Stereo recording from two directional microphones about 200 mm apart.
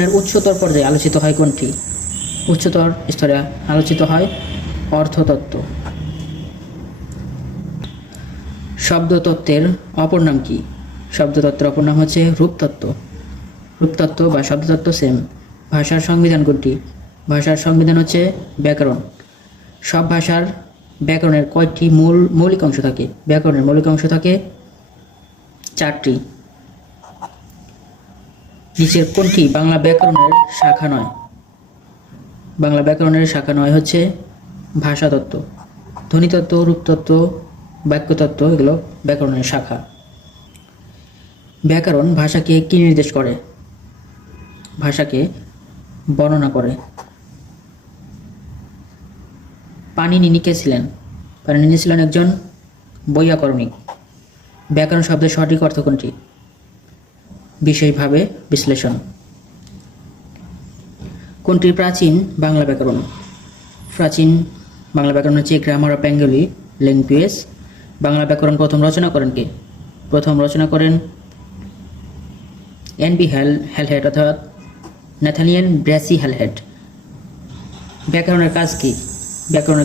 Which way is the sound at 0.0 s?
40° left (ahead or behind).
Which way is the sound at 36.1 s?
45° left (ahead or behind).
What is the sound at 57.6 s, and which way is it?
Speech, 45° left (ahead or behind).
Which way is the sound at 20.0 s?
40° left (ahead or behind).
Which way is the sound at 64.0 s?
40° left (ahead or behind).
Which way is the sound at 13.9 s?
45° left (ahead or behind).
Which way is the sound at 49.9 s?
45° left (ahead or behind).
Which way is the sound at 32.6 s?
40° left (ahead or behind).